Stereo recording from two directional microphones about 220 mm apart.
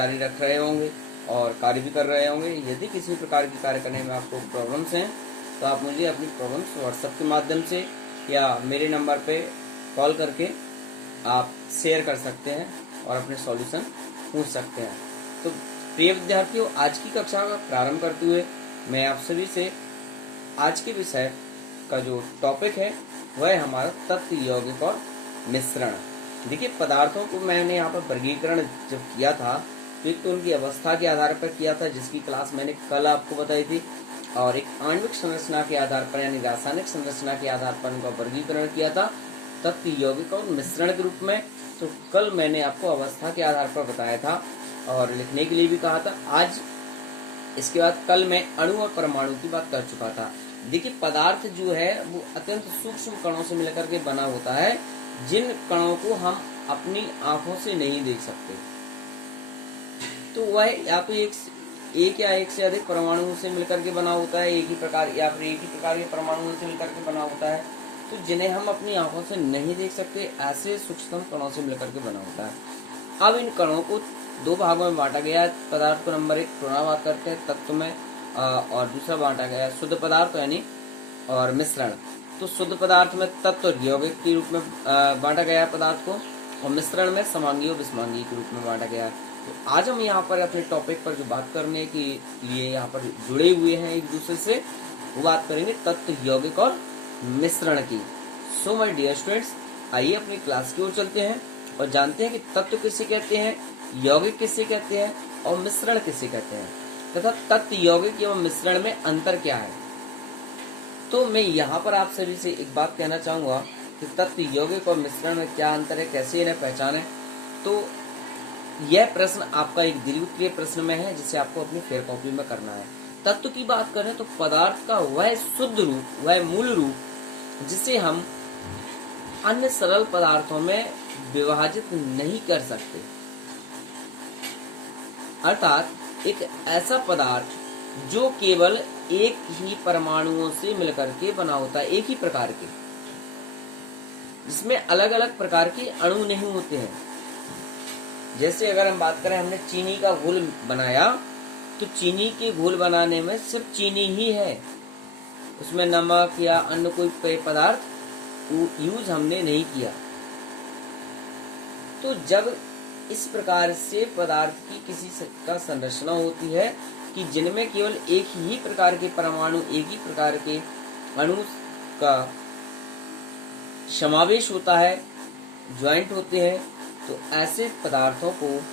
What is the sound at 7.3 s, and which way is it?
Speech, 15° right (ahead or behind).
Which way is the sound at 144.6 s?
15° right (ahead or behind).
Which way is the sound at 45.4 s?
15° right (ahead or behind).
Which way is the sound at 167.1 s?
15° right (ahead or behind).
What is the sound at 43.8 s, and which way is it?
Speech, 15° right (ahead or behind).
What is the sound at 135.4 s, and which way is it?
Speech, 15° right (ahead or behind).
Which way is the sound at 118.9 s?
15° right (ahead or behind).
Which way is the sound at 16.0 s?
20° right (ahead or behind).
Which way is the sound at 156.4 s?
20° right (ahead or behind).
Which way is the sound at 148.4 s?
15° right (ahead or behind).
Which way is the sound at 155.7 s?
20° right (ahead or behind).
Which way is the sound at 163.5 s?
15° right (ahead or behind).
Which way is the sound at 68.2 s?
15° right (ahead or behind).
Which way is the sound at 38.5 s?
20° right (ahead or behind).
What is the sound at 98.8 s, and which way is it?
Speech, 20° right (ahead or behind).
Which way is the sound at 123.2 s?
20° right (ahead or behind).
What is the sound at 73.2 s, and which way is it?
Speech, 20° right (ahead or behind).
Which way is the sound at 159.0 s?
15° right (ahead or behind).